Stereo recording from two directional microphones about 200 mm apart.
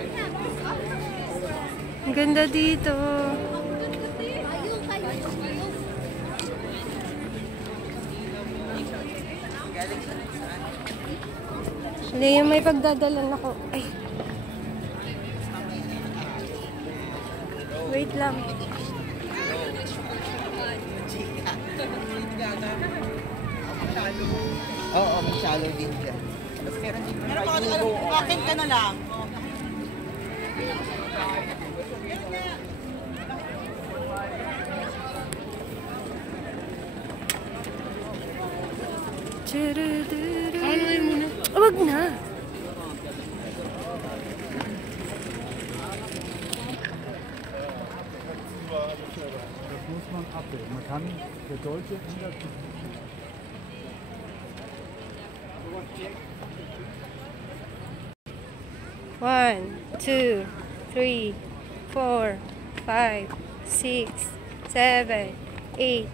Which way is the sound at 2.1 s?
15° left (ahead or behind).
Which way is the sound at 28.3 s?
40° left (ahead or behind).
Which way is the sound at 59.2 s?
5° left (ahead or behind).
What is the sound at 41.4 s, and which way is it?
Speech, centre (ahead or behind).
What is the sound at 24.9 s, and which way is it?
Speech, 40° left (ahead or behind).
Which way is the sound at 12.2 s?
15° left (ahead or behind).